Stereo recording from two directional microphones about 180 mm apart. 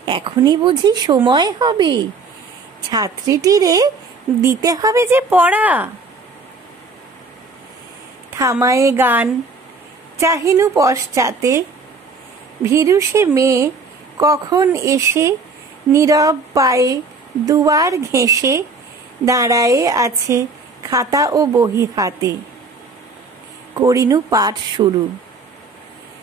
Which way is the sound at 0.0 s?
25° right (ahead or behind).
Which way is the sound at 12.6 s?
15° right (ahead or behind).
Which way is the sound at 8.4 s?
15° right (ahead or behind).